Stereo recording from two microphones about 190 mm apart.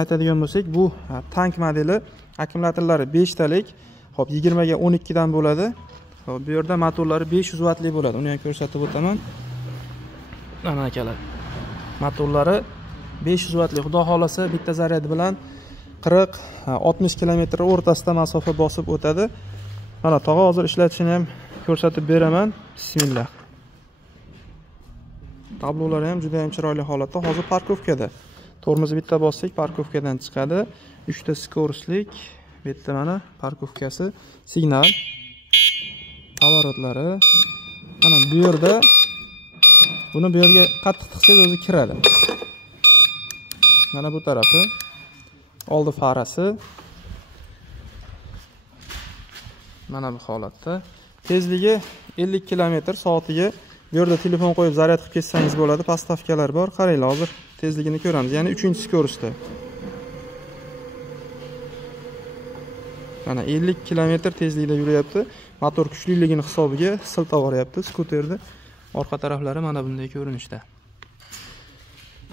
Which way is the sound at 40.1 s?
25° left (ahead or behind).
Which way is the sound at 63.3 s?
5° left (ahead or behind).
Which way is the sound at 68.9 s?
Centre (ahead or behind).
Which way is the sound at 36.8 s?
25° left (ahead or behind).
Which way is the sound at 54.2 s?
20° left (ahead or behind).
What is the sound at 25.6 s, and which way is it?
Speech, 10° left (ahead or behind).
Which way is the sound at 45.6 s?
30° left (ahead or behind).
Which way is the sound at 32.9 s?
20° left (ahead or behind).